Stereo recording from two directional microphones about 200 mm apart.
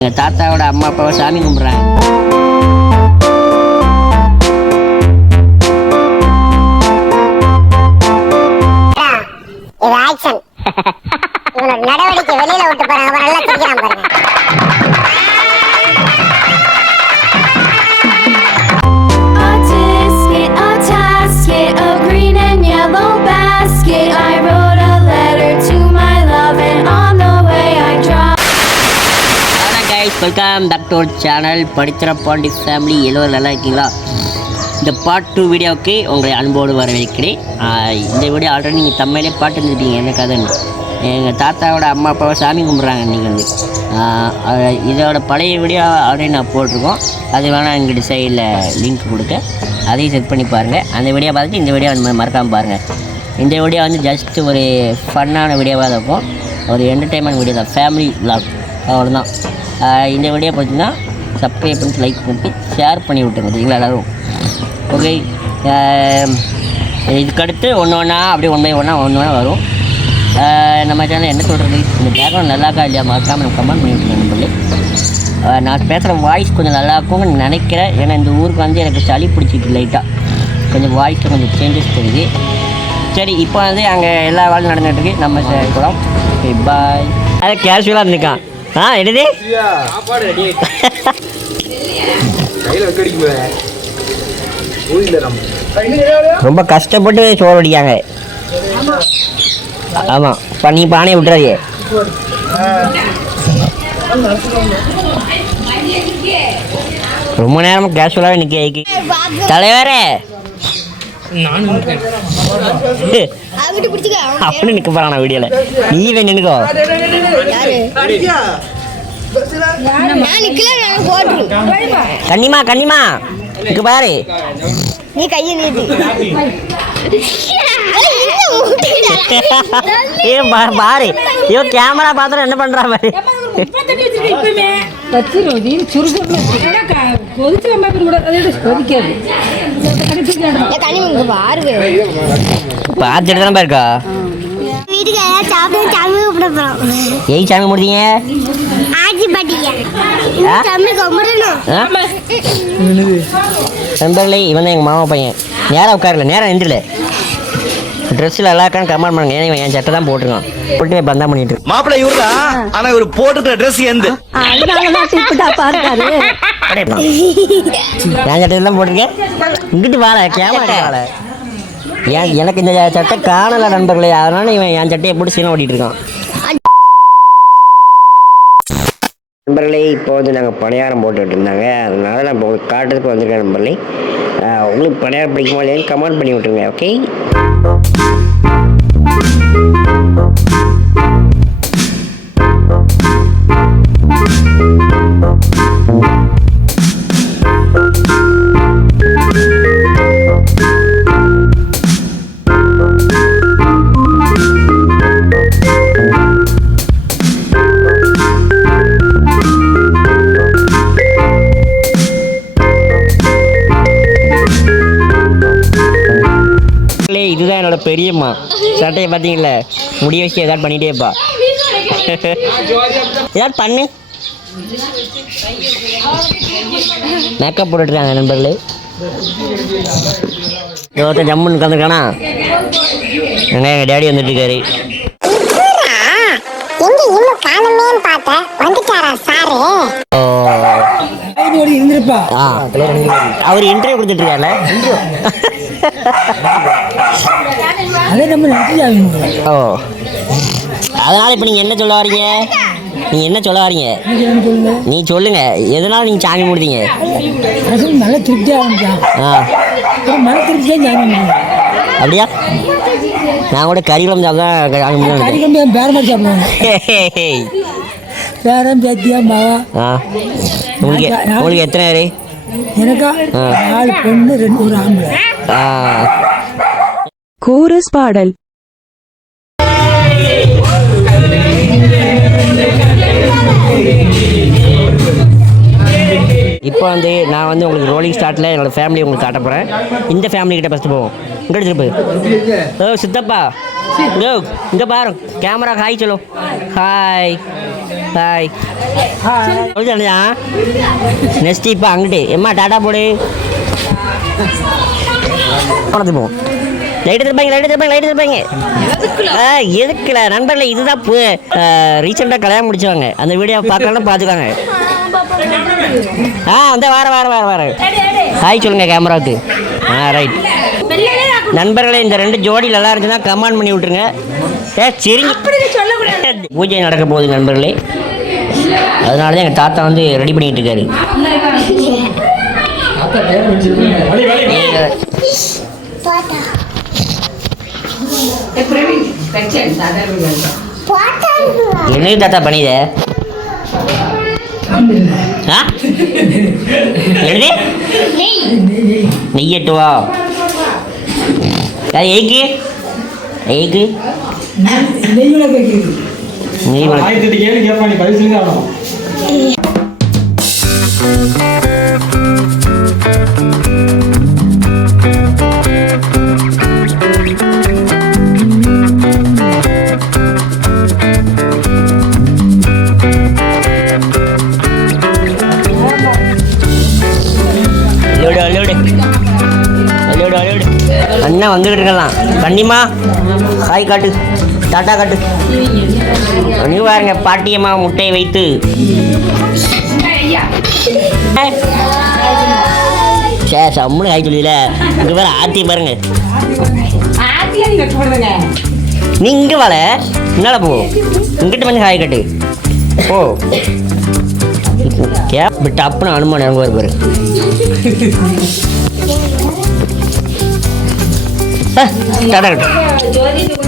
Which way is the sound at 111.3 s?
45° right (ahead or behind).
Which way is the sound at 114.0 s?
35° right (ahead or behind).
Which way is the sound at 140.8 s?
30° right (ahead or behind).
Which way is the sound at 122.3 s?
10° left (ahead or behind).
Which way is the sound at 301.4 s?
35° left (ahead or behind).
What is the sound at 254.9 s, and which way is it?
Speech, 20° right (ahead or behind).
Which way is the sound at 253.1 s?
25° right (ahead or behind).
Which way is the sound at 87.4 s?
5° left (ahead or behind).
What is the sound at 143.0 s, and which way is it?
Speech, centre (ahead or behind).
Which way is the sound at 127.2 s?
25° left (ahead or behind).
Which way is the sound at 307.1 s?
35° left (ahead or behind).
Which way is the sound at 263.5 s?
15° right (ahead or behind).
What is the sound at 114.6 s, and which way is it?
Speech, 10° right (ahead or behind).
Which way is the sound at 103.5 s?
10° right (ahead or behind).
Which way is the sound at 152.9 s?
25° left (ahead or behind).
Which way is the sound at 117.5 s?
45° right (ahead or behind).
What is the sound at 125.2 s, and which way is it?
Speech, 10° right (ahead or behind).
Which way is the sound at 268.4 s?
25° right (ahead or behind).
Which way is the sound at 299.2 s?
15° left (ahead or behind).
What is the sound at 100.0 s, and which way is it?
Speech, 10° right (ahead or behind).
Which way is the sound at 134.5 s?
60° right (ahead or behind).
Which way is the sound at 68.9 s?
Centre (ahead or behind).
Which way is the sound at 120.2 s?
45° right (ahead or behind).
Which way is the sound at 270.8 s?
15° right (ahead or behind).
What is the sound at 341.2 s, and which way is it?
Children playing, 30° right (ahead or behind).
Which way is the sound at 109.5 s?
Centre (ahead or behind).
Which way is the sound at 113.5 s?
20° right (ahead or behind).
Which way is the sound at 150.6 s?
5° right (ahead or behind).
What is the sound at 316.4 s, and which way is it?
Speech, 30° left (ahead or behind).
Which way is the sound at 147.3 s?
5° left (ahead or behind).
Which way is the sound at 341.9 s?
5° left (ahead or behind).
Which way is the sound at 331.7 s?
25° left (ahead or behind).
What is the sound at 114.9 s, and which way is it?
Speech, 10° right (ahead or behind).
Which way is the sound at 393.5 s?
20° right (ahead or behind).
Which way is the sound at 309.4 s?
35° left (ahead or behind).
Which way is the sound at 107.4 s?
Centre (ahead or behind).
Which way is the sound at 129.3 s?
25° left (ahead or behind).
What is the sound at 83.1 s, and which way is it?
Speech, centre (ahead or behind).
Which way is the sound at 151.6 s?
5° left (ahead or behind).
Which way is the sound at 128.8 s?
20° right (ahead or behind).